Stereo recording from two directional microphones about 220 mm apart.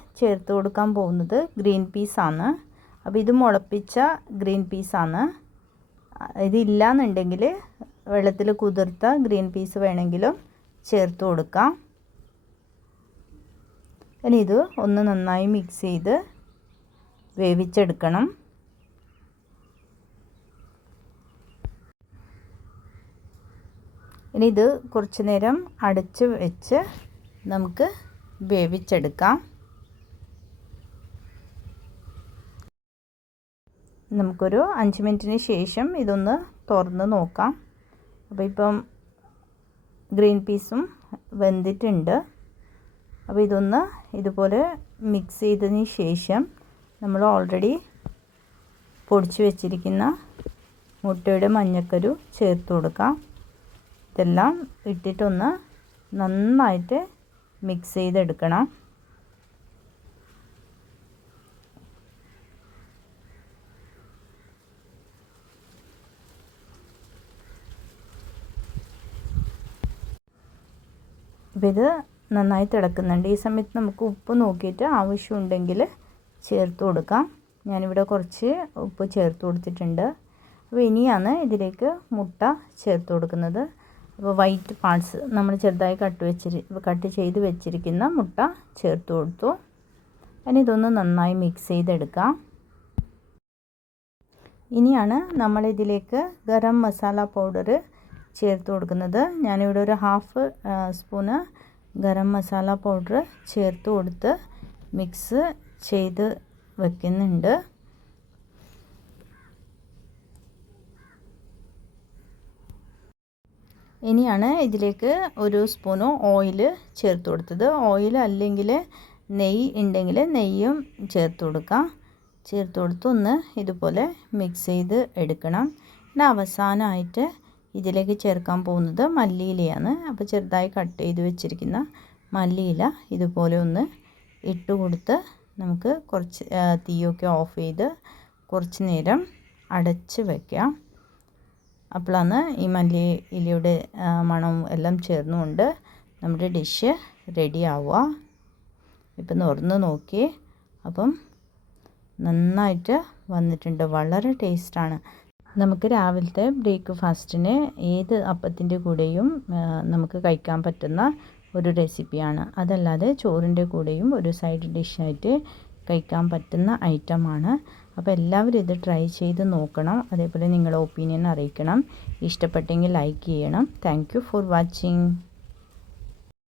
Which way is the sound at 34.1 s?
10° left (ahead or behind).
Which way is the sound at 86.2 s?
10° left (ahead or behind).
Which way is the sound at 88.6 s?
10° left (ahead or behind).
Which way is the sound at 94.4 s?
10° left (ahead or behind).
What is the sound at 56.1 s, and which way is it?
Speech, 10° right (ahead or behind).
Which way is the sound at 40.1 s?
10° left (ahead or behind).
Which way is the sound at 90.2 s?
10° left (ahead or behind).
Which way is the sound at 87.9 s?
10° right (ahead or behind).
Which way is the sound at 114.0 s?
15° left (ahead or behind).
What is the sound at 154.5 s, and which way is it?
A woman's voice, 15° left (ahead or behind).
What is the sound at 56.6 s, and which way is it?
Speech, 10° left (ahead or behind).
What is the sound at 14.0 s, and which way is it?
A woman's voice, 10° left (ahead or behind).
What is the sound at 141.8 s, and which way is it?
A woman's voice, 15° left (ahead or behind).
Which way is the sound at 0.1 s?
10° left (ahead or behind).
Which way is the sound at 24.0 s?
10° left (ahead or behind).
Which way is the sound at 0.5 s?
5° right (ahead or behind).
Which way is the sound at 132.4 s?
15° left (ahead or behind).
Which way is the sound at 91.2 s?
10° left (ahead or behind).